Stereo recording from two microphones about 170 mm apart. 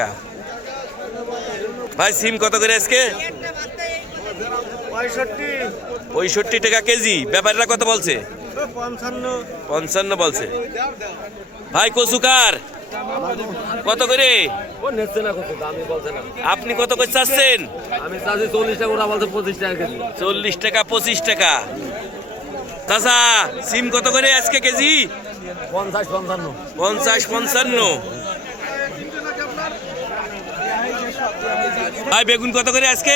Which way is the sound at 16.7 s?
10° right (ahead or behind).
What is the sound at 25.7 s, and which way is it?
A man's voice, 30° left (ahead or behind).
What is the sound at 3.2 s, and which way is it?
Chatter, 90° right.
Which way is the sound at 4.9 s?
5° right (ahead or behind).